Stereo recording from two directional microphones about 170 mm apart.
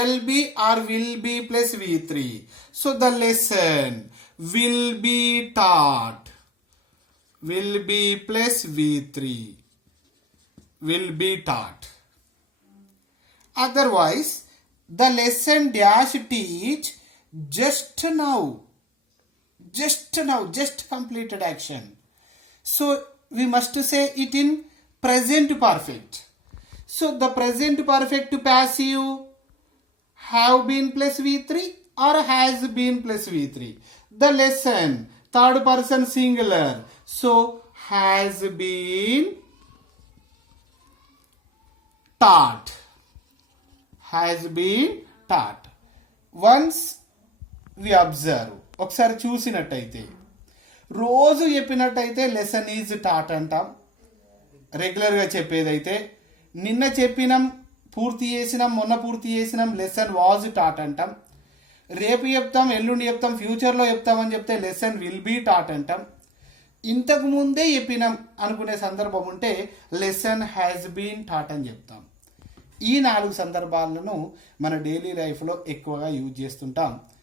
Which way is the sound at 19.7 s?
40° right (ahead or behind).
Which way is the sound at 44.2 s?
20° right (ahead or behind).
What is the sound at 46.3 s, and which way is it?
Speech, 40° right (ahead or behind).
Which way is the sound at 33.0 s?
45° right (ahead or behind).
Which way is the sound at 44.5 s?
40° right (ahead or behind).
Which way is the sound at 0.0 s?
30° right (ahead or behind).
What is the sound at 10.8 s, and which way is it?
Speech, 35° right (ahead or behind).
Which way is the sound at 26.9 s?
40° right (ahead or behind).